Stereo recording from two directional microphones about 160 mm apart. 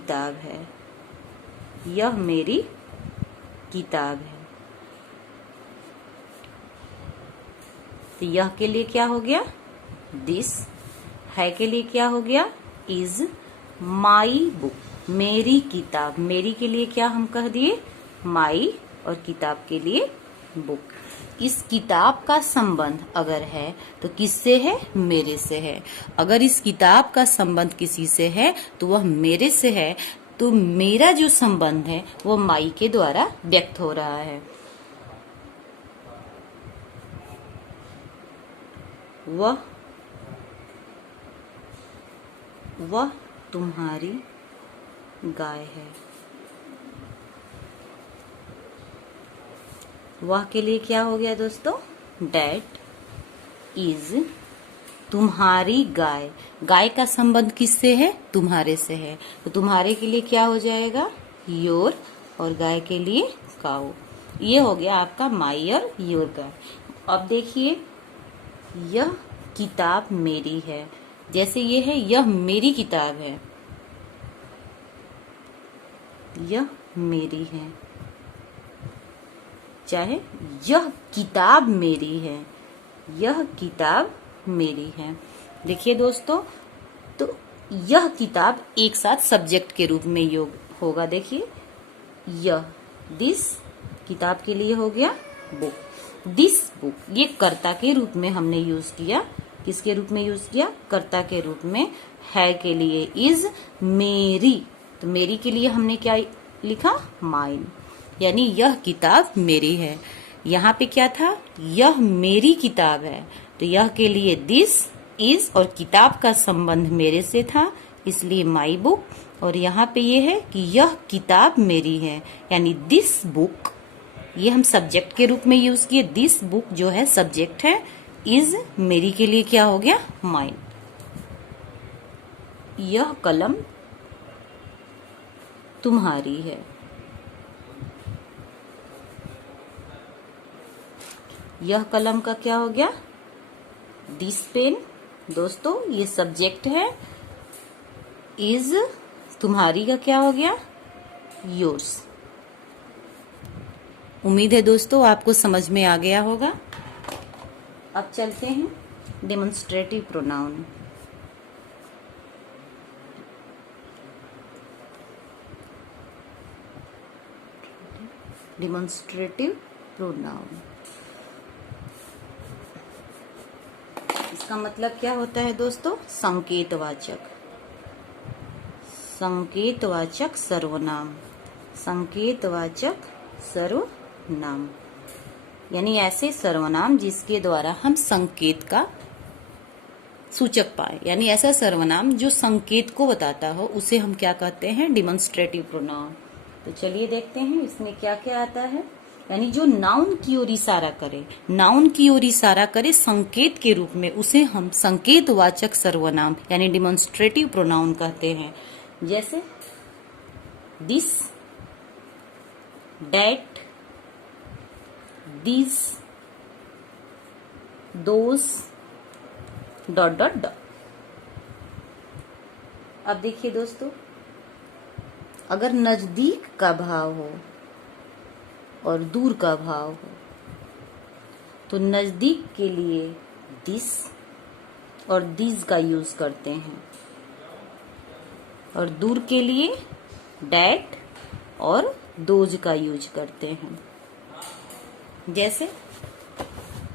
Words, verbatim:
किताब है, यह मेरी किताब है। तो यह के लिए क्या हो गया? दिस। है के लिए क्या हो गया? इज माई बुक, मेरी किताब। मेरी के लिए क्या हम कह दिए? माई, और किताब के लिए बुक। इस किताब का संबंध अगर है तो किससे है? मेरे से है। अगर इस किताब का संबंध किसी से है तो वह मेरे से है, तो मेरा जो संबंध है वो माई के द्वारा व्यक्त हो रहा है। वह वह तुम्हारी गाय है। वह के लिए क्या हो गया दोस्तों? डैट इज तुम्हारी गाय। गाय का संबंध किससे है? तुम्हारे से है। तो तुम्हारे के लिए क्या हो जाएगा? योर, और गाय के लिए काऊ। ये हो गया आपका माई और योर गाय। अब देखिए, यह किताब मेरी है। जैसे ये है, यह मेरी किताब है, यह मेरी है। चाहे यह किताब मेरी है, यह किताब मेरी है। देखिए दोस्तों, तो यह किताब एक साथ सब्जेक्ट के रूप में योग होगा। देखिए, यह दिस किताब के लिए हो गया बुक। दिस बुक, ये कर्ता के रूप में हमने यूज किया। किसके रूप में यूज किया? कर्ता के रूप में। है के लिए इज मेरी, तो मेरी के लिए हमने क्या लिखा? माइन, यानी यह किताब मेरी है। यहाँ पे क्या था? यह मेरी किताब है, तो यह के लिए दिस इज, और किताब का संबंध मेरे से था इसलिए माई बुक। और यहाँ पे ये है कि यह किताब मेरी है, यानी दिस बुक, ये हम सब्जेक्ट के रूप में यूज किए। दिस बुक जो है सब्जेक्ट है, इज मेरी के लिए क्या हो गया? माइन। यह कलम तुम्हारी है। यह कलम का क्या हो गया? This pen. दोस्तों, ये सब्जेक्ट है। इज तुम्हारी का क्या हो गया? योर्स। उम्मीद है दोस्तों आपको समझ में आ गया होगा। अब चलते हैं डेमोन्स्ट्रेटिव प्रोनाउन। डेमोन्स्ट्रेटिव प्रोनाउन, इसका मतलब क्या होता है दोस्तों? संकेतवाचक। संकेतवाचक सर्वनाम। संकेतवाचक सर्वनाम यानी ऐसे सर्वनाम जिसके द्वारा हम संकेत का सूचक पाए, यानी ऐसा सर्वनाम जो संकेत को बताता हो, उसे हम क्या कहते हैं? Demonstrative pronoun. तो चलिए देखते हैं इसमें क्या क्या आता है। यानी जो नाउन की ओर इशारा करे, नाउन की ओर इशारा करे संकेत के रूप में, उसे हम संकेतवाचक सर्वनाम यानी डिमॉन्स्ट्रेटिव प्रोनाउन कहते हैं। जैसे this, date, this, those, dot dot dot. अब देखिए दोस्तों, अगर नजदीक का भाव हो और दूर का भाव हो, तो नजदीक के लिए दिस और दिस का यूज करते हैं, और दूर के लिए डैट और दोज का यूज करते हैं। जैसे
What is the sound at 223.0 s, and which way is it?
Speech, 20° left (ahead or behind).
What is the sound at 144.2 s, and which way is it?
Speech, 25° left (ahead or behind).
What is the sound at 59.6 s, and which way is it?
A woman's voice, 30° left (ahead or behind).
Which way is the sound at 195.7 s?
40° left (ahead or behind).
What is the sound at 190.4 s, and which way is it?
A woman's voice, 55° left (ahead or behind).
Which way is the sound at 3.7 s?
15° left (ahead or behind).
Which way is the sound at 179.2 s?
25° left (ahead or behind).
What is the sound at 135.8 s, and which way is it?
Speech, 30° left (ahead or behind).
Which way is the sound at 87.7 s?
20° left (ahead or behind).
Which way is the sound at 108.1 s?
40° left (ahead or behind).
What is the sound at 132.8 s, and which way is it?
Speech, 35° left (ahead or behind).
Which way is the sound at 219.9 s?
30° left (ahead or behind).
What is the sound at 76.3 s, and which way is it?
Speech, 20° left (ahead or behind).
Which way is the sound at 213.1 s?
35° left (ahead or behind).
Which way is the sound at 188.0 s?
55° left (ahead or behind).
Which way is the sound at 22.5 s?
15° left (ahead or behind).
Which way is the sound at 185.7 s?
20° left (ahead or behind).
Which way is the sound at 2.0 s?
15° left (ahead or behind).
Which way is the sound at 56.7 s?
35° left (ahead or behind).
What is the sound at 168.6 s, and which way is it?
Speech, 15° left (ahead or behind).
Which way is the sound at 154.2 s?
65° left (ahead or behind).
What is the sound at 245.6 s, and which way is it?
Speech, 40° left (ahead or behind).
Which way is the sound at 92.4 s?
25° left (ahead or behind).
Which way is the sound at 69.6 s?
20° left (ahead or behind).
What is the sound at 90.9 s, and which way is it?
A woman's voice, 25° left (ahead or behind).